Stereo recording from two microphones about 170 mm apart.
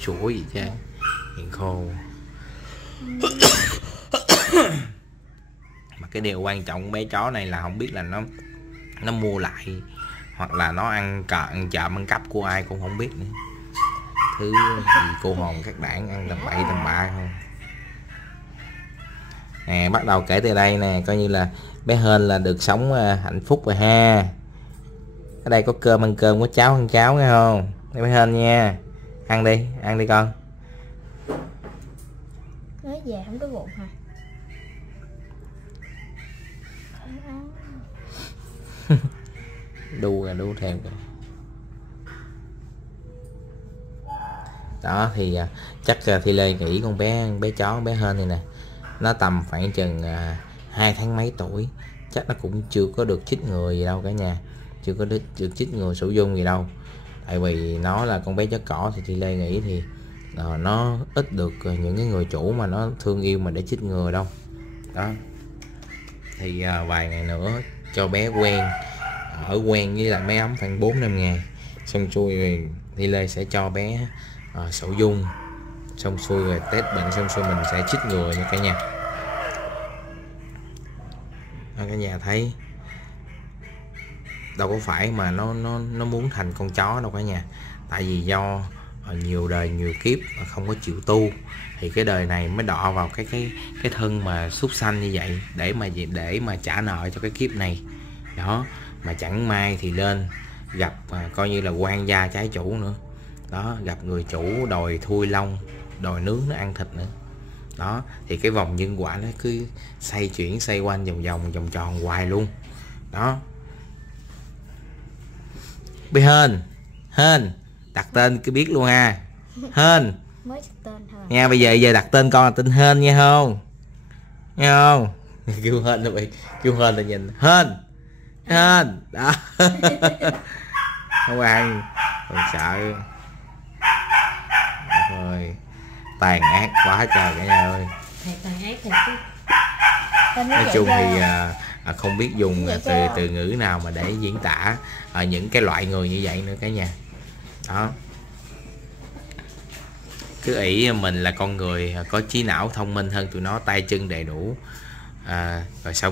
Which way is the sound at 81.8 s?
25° left (ahead or behind).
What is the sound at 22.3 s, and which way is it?
Speech, 20° left (ahead or behind).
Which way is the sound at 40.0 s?
20° left (ahead or behind).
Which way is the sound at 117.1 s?
25° left (ahead or behind).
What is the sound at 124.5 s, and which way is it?
A man's voice, 10° left (ahead or behind).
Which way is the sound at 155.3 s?
5° left (ahead or behind).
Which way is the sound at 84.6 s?
20° left (ahead or behind).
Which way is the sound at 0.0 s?
Centre (ahead or behind).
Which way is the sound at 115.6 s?
20° left (ahead or behind).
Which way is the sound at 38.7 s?
15° left (ahead or behind).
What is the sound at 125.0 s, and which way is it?
A man's voice, 30° left (ahead or behind).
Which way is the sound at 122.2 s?
35° left (ahead or behind).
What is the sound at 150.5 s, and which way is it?
Speech, 5° left (ahead or behind).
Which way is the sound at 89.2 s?
20° left (ahead or behind).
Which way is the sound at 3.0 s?
Centre (ahead or behind).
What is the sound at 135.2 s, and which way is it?
Dog, 20° left (ahead or behind).